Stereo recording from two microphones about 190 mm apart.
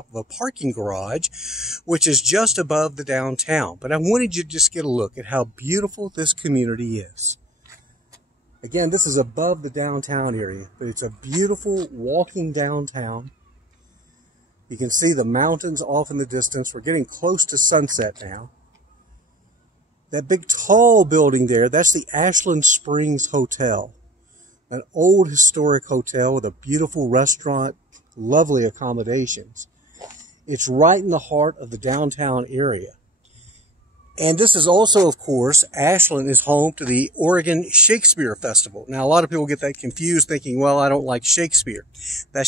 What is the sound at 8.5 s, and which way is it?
Speech, 45° right (ahead or behind).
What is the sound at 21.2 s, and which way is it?
Speech, 45° right (ahead or behind).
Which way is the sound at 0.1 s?
Centre (ahead or behind).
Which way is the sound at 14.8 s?
45° right (ahead or behind).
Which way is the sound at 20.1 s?
45° right (ahead or behind).